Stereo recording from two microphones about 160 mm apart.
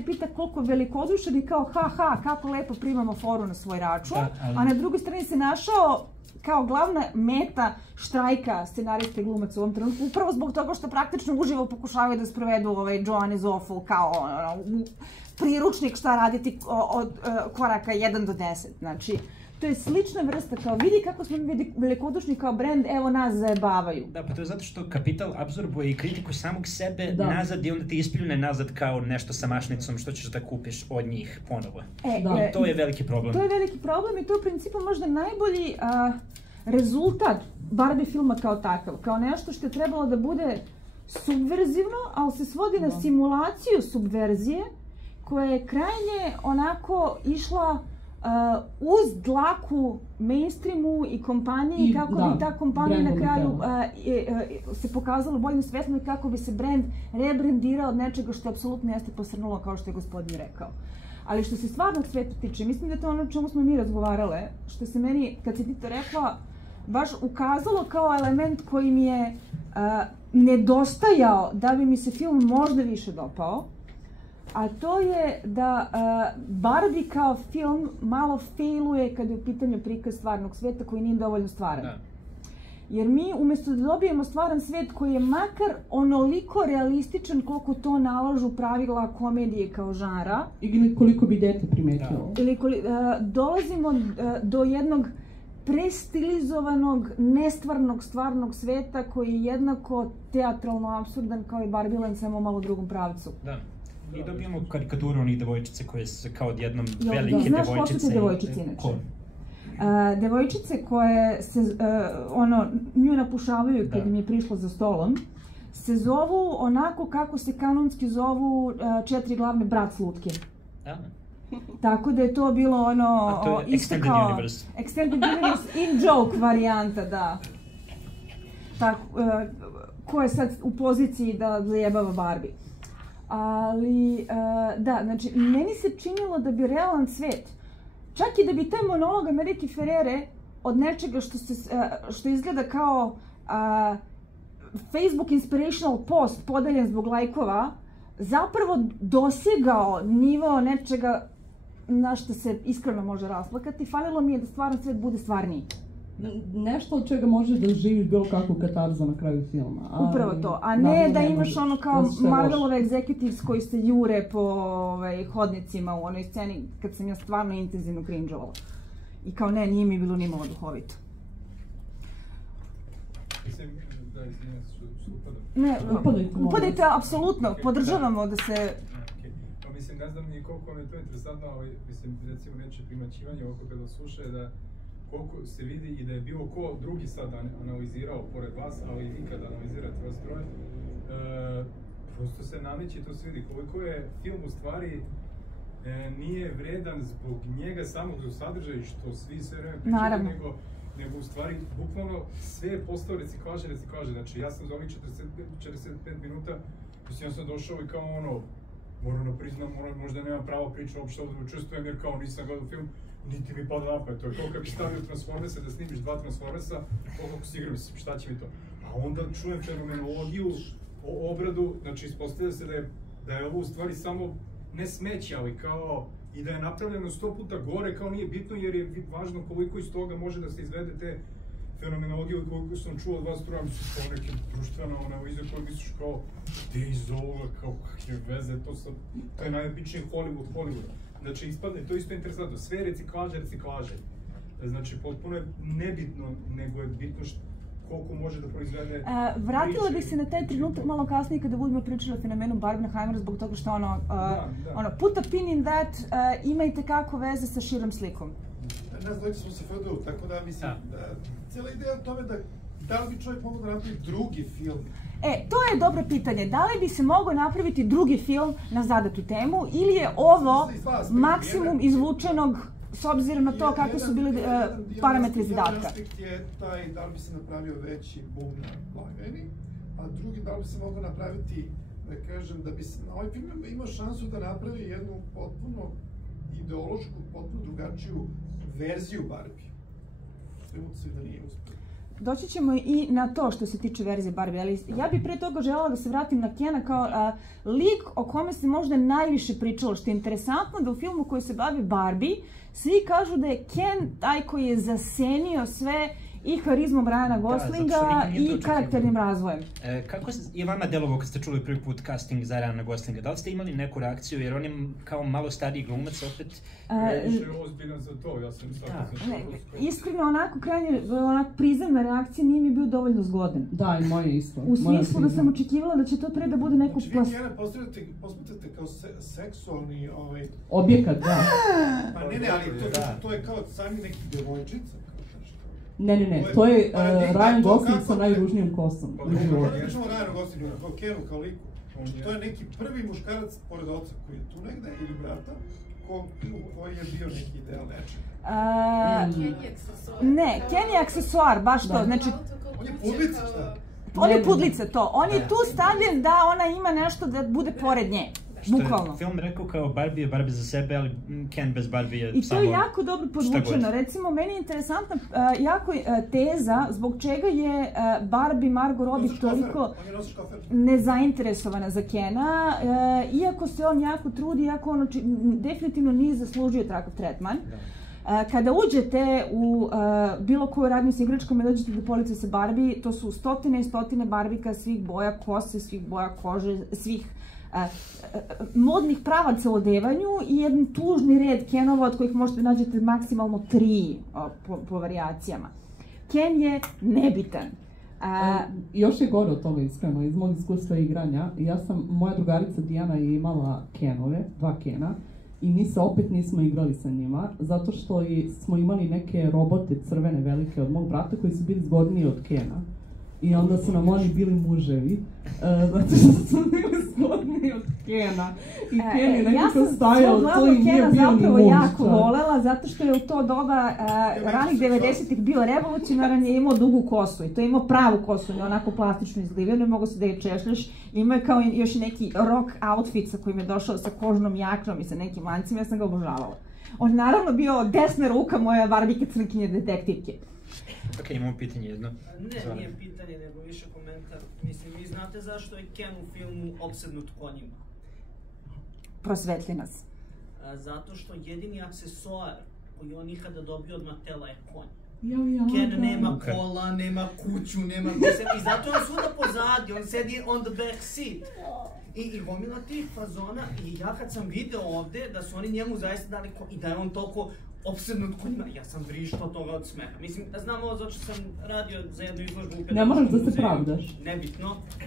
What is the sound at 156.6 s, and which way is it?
Speech, 10° left (ahead or behind).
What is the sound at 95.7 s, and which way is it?
A woman's voice, 15° right (ahead or behind).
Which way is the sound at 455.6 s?
60° left (ahead or behind).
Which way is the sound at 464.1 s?
55° left (ahead or behind).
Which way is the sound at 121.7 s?
15° right (ahead or behind).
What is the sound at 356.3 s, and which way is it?
A woman's voice, 20° right (ahead or behind).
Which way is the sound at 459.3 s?
60° left (ahead or behind).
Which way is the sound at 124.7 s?
15° right (ahead or behind).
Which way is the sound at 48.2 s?
15° right (ahead or behind).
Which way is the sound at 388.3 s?
15° right (ahead or behind).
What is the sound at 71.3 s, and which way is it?
A woman's voice, 15° right (ahead or behind).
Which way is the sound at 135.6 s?
10° right (ahead or behind).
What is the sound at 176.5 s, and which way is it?
A woman's voice, 15° right (ahead or behind).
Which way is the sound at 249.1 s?
15° right (ahead or behind).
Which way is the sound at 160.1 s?
15° right (ahead or behind).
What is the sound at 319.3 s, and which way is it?
A woman's voice, 15° right (ahead or behind).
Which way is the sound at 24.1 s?
Centre (ahead or behind).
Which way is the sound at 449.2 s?
15° right (ahead or behind).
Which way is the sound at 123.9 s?
Centre (ahead or behind).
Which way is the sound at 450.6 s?
60° left (ahead or behind).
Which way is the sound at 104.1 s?
Centre (ahead or behind).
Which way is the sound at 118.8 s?
15° right (ahead or behind).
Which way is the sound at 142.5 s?
15° right (ahead or behind).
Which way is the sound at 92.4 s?
10° right (ahead or behind).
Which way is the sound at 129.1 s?
15° right (ahead or behind).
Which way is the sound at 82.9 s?
15° right (ahead or behind).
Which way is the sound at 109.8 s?
15° right (ahead or behind).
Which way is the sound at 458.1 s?
10° left (ahead or behind).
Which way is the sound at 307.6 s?
Centre (ahead or behind).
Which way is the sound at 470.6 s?
60° left (ahead or behind).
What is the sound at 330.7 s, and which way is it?
Speech, 20° right (ahead or behind).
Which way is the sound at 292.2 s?
15° right (ahead or behind).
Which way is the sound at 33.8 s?
15° right (ahead or behind).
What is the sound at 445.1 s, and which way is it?
Speech, 60° left (ahead or behind).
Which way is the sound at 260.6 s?
Centre (ahead or behind).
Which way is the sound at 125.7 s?
10° right (ahead or behind).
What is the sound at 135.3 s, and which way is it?
Speech, 5° left (ahead or behind).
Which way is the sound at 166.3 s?
15° right (ahead or behind).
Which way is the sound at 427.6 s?
10° right (ahead or behind).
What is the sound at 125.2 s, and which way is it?
A woman's voice, 5° left (ahead or behind).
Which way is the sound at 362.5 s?
15° right (ahead or behind).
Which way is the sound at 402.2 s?
15° right (ahead or behind).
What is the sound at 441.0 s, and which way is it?
Speech, centre (ahead or behind).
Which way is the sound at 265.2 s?
20° right (ahead or behind).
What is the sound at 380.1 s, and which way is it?
A woman's voice, 15° right (ahead or behind).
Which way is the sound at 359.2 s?
Centre (ahead or behind).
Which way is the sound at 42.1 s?
15° right (ahead or behind).